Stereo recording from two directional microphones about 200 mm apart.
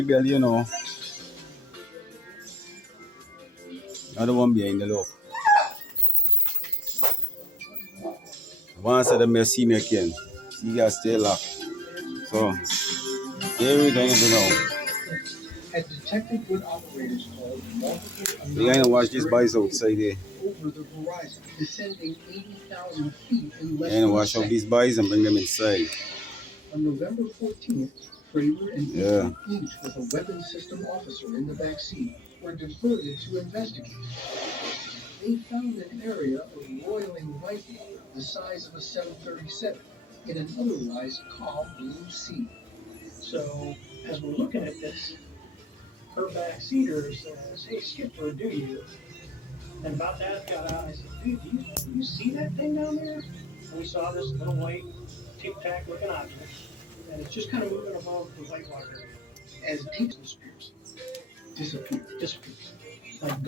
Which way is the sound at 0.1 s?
5° left (ahead or behind).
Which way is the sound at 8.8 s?
5° left (ahead or behind).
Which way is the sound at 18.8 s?
10° right (ahead or behind).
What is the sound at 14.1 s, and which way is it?
Speech, 55° left (ahead or behind).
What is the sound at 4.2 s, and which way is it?
Speech, centre (ahead or behind).